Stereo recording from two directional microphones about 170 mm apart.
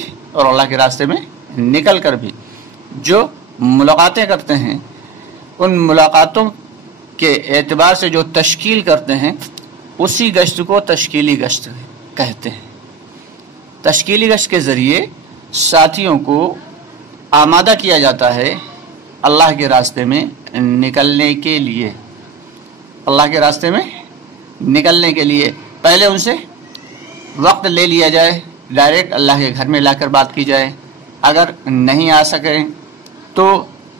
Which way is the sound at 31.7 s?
15° right (ahead or behind).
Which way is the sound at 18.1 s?
40° right (ahead or behind).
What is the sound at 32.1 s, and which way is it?
A man's voice, 35° right (ahead or behind).